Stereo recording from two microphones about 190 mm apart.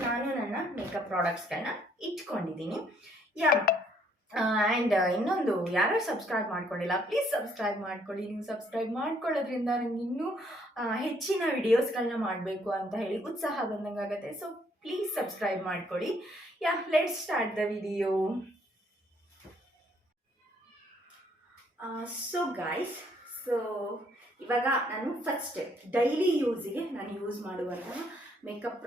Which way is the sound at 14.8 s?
Centre (ahead or behind).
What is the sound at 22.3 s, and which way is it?
A woman's voice, 10° right (ahead or behind).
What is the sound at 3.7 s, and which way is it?
Speech, 50° left (ahead or behind).